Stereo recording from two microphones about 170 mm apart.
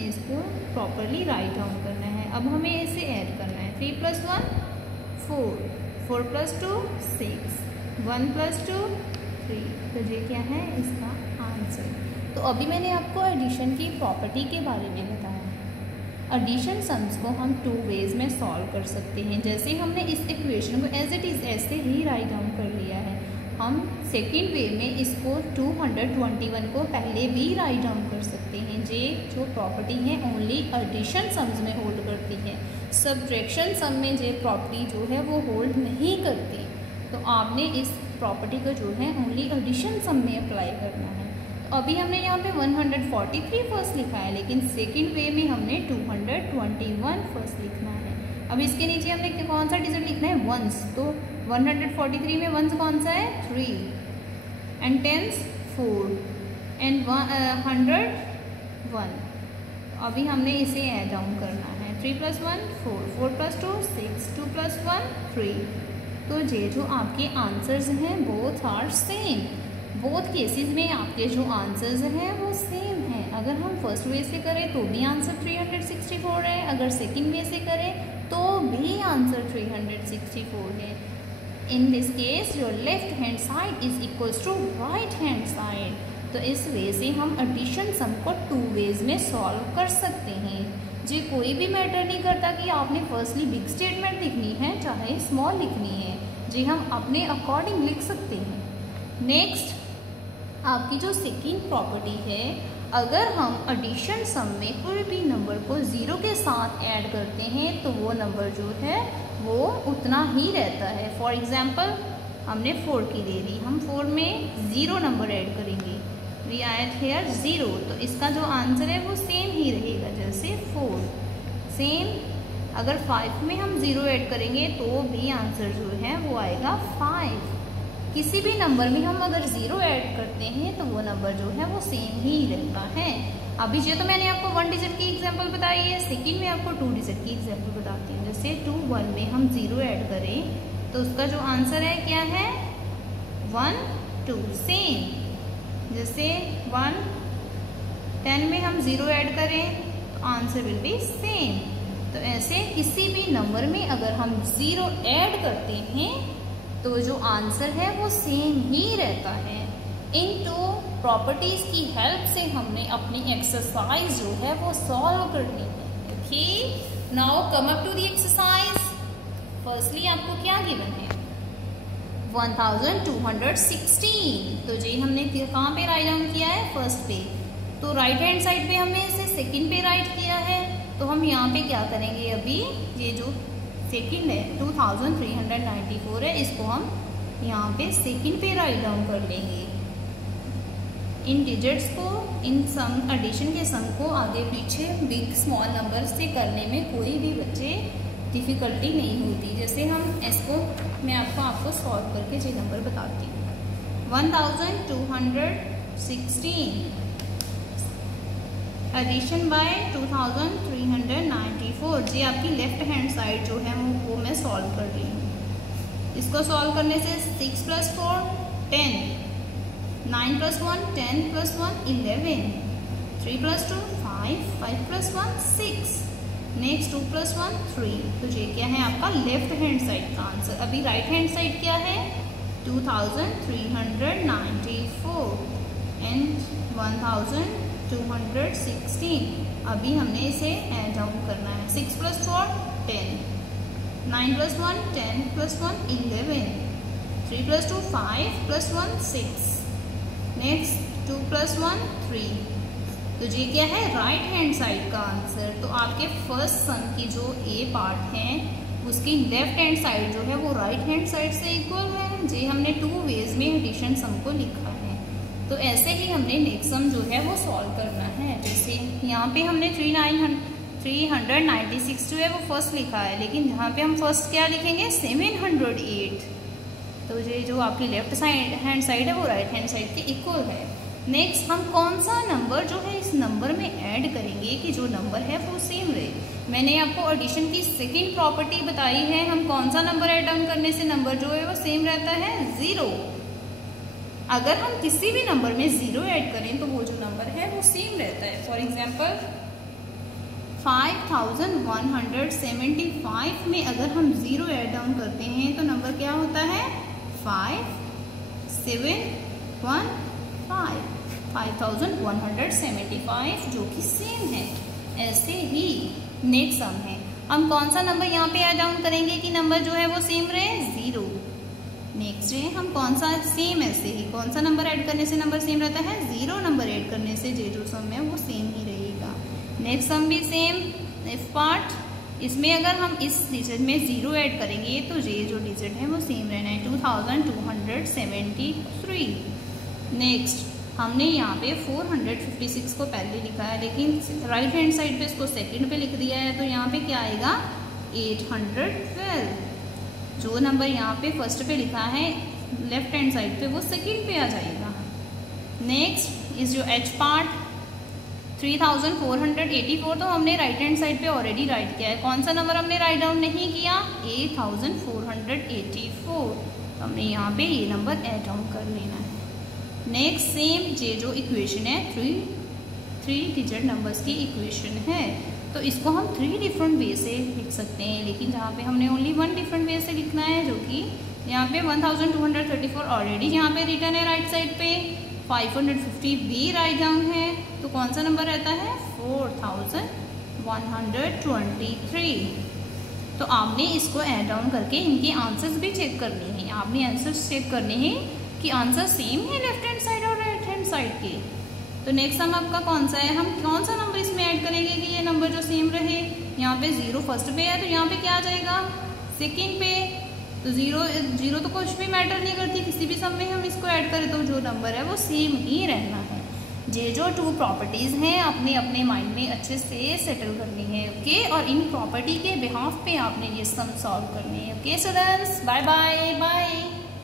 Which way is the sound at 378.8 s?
Centre (ahead or behind).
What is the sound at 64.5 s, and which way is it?
A woman's voice, 20° right (ahead or behind).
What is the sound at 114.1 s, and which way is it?
A woman's voice, 5° right (ahead or behind).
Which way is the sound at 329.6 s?
5° right (ahead or behind).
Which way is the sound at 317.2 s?
10° right (ahead or behind).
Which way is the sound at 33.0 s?
30° right (ahead or behind).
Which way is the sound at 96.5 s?
15° right (ahead or behind).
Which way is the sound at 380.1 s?
Centre (ahead or behind).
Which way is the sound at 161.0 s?
25° right (ahead or behind).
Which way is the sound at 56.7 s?
20° right (ahead or behind).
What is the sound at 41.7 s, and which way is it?
A woman's voice, 25° right (ahead or behind).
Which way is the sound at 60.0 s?
20° right (ahead or behind).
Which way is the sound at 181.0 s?
20° right (ahead or behind).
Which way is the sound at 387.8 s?
5° left (ahead or behind).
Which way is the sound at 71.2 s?
25° right (ahead or behind).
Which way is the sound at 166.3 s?
40° right (ahead or behind).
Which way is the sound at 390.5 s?
Centre (ahead or behind).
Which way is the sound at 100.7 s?
20° right (ahead or behind).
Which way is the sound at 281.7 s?
5° right (ahead or behind).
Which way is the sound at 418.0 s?
10° right (ahead or behind).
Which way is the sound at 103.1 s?
15° right (ahead or behind).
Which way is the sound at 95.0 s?
20° right (ahead or behind).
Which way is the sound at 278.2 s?
15° right (ahead or behind).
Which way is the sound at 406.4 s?
5° left (ahead or behind).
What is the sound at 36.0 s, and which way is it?
A woman's voice, 30° right (ahead or behind).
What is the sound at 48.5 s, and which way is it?
A woman's voice, 20° right (ahead or behind).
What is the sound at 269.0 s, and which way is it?
A woman's voice, 15° right (ahead or behind).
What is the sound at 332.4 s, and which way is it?
A woman's voice, centre (ahead or behind).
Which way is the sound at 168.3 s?
45° right (ahead or behind).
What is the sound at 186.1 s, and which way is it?
A woman's voice, 20° right (ahead or behind).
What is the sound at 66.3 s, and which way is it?
A woman's voice, 20° right (ahead or behind).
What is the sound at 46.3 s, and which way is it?
A woman's voice, 20° right (ahead or behind).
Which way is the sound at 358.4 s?
5° right (ahead or behind).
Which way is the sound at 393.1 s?
Centre (ahead or behind).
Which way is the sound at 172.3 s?
20° right (ahead or behind).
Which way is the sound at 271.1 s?
15° right (ahead or behind).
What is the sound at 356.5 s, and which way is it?
A woman's voice, 5° right (ahead or behind).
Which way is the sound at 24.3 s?
25° right (ahead or behind).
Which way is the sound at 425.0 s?
15° right (ahead or behind).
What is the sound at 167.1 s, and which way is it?
A woman's voice, 50° right (ahead or behind).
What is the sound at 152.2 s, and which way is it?
A woman's voice, 20° right (ahead or behind).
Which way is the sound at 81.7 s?
25° right (ahead or behind).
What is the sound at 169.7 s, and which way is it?
A woman's voice, 45° right (ahead or behind).